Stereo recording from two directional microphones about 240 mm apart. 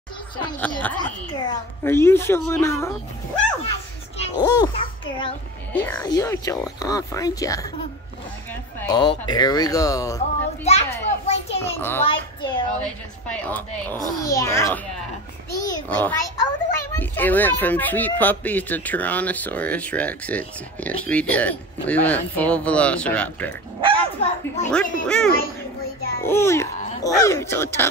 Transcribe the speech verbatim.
Tough girl. Are you showing off? No. Oh. Tough girl. Yeah, you're showing off, aren't you? Oh, here we go. Oh, that's what Lincoln and Dwight do. Oh, they just fight all day. Yeah. Yeah. They usually fight all the way. It went from sweet puppies to Tyrannosaurus Rex. It's, yes, we did. We went full Velociraptor. That's what Lincoln and Dwight usually does. Oh, you're, oh, you're so tough.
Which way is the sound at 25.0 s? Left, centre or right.
Centre.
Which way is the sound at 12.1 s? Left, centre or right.
Left.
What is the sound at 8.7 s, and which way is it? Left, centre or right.
Speech, centre.